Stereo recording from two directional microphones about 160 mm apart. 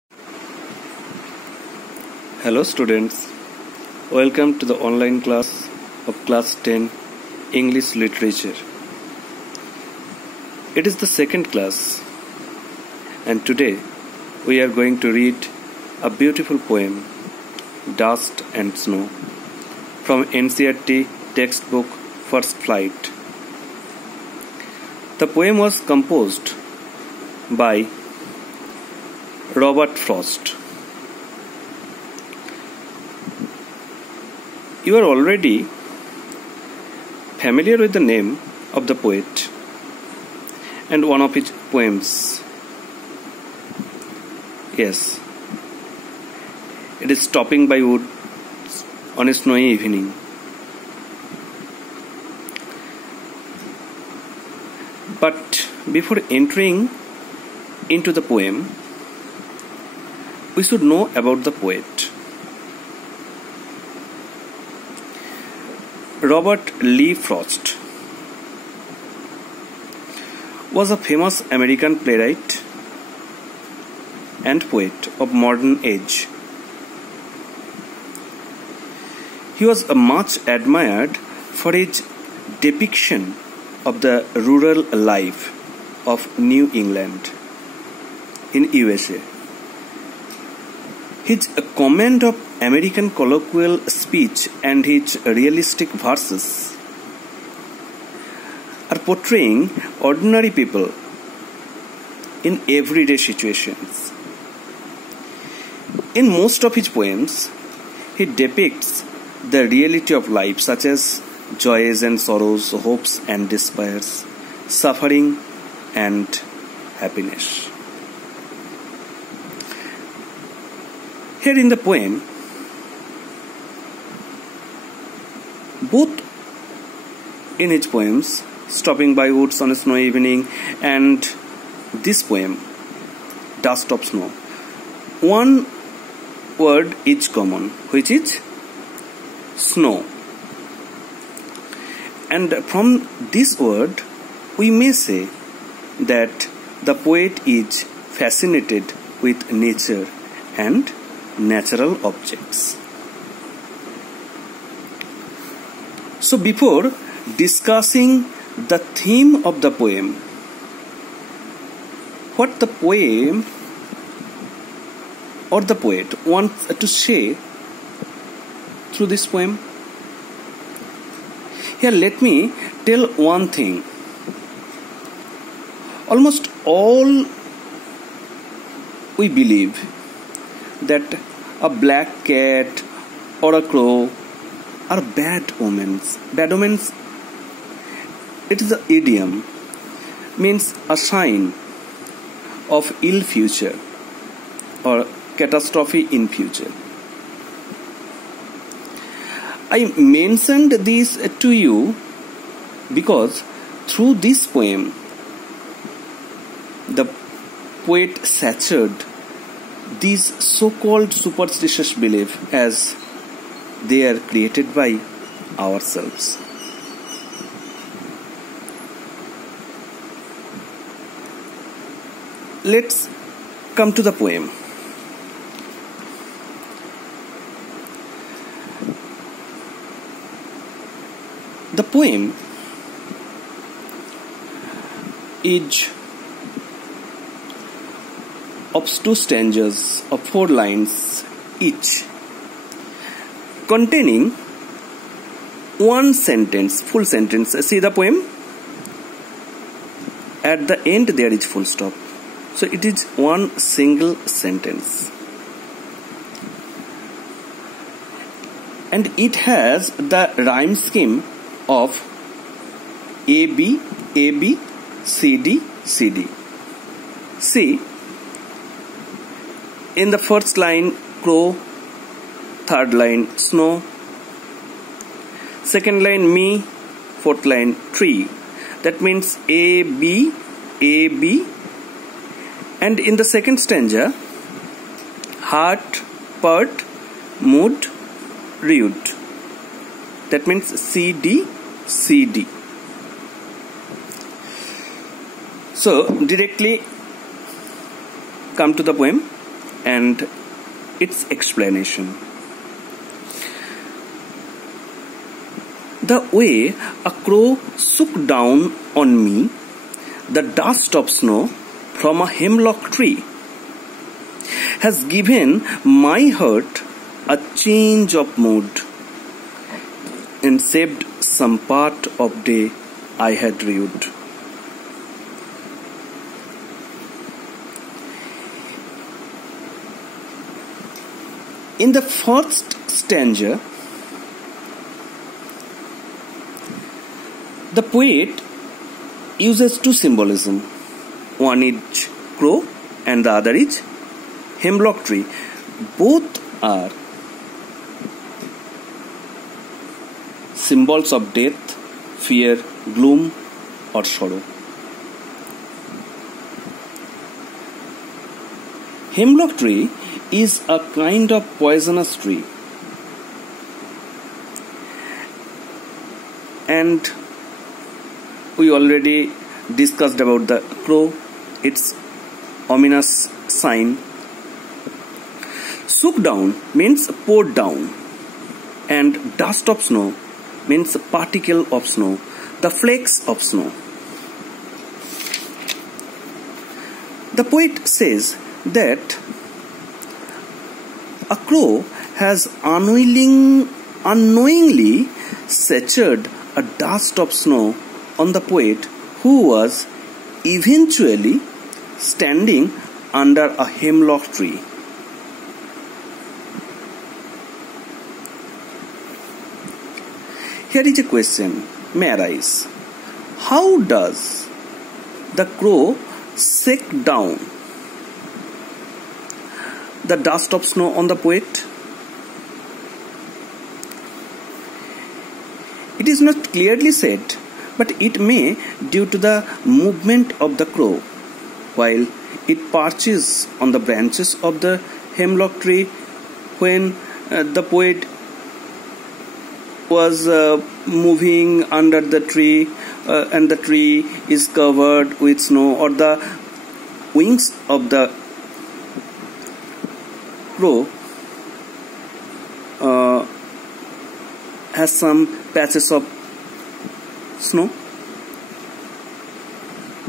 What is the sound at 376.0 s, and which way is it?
Speech, 15° right (ahead or behind).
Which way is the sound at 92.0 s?
15° right (ahead or behind).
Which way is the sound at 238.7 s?
30° right (ahead or behind).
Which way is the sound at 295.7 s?
25° right (ahead or behind).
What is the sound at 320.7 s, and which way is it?
Speech, 10° right (ahead or behind).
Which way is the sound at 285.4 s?
10° right (ahead or behind).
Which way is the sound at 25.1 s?
10° right (ahead or behind).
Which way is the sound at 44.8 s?
5° right (ahead or behind).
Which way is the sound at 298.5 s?
15° right (ahead or behind).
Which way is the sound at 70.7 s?
15° right (ahead or behind).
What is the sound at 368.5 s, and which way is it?
Speech, 25° right (ahead or behind).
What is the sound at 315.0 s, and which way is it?
Speech, 10° right (ahead or behind).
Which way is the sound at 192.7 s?
25° right (ahead or behind).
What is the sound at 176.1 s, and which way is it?
Speech, 25° right (ahead or behind).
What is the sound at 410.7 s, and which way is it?
Speech, 20° right (ahead or behind).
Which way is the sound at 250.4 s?
15° right (ahead or behind).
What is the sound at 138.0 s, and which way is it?
Speech, 10° right (ahead or behind).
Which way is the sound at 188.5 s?
20° right (ahead or behind).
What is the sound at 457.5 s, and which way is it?
Speech, 15° right (ahead or behind).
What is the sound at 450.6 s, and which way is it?
Speech, 20° right (ahead or behind).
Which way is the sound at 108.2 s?
20° right (ahead or behind).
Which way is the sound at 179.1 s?
25° right (ahead or behind).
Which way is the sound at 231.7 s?
30° right (ahead or behind).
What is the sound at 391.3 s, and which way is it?
Speech, 20° right (ahead or behind).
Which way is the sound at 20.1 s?
10° right (ahead or behind).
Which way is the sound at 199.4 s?
25° right (ahead or behind).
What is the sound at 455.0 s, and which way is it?
Speech, 20° right (ahead or behind).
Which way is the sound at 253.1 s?
15° right (ahead or behind).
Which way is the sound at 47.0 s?
10° right (ahead or behind).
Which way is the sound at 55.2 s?
10° right (ahead or behind).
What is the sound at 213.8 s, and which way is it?
Speech, 25° right (ahead or behind).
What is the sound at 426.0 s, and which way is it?
Speech, 20° right (ahead or behind).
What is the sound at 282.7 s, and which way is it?
Speech, 15° right (ahead or behind).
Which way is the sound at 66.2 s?
10° right (ahead or behind).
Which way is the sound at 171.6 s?
25° right (ahead or behind).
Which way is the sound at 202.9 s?
25° right (ahead or behind).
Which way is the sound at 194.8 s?
20° right (ahead or behind).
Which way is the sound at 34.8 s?
10° right (ahead or behind).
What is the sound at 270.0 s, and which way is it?
Speech, 15° right (ahead or behind).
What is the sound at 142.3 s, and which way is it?
Speech, 15° right (ahead or behind).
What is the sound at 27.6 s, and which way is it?
Speech, 10° right (ahead or behind).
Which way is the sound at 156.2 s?
20° right (ahead or behind).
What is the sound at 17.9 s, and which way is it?
Speech, 10° right (ahead or behind).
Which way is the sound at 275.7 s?
15° right (ahead or behind).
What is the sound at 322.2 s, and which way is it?
Speech, 10° right (ahead or behind).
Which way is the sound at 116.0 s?
20° right (ahead or behind).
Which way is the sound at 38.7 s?
5° right (ahead or behind).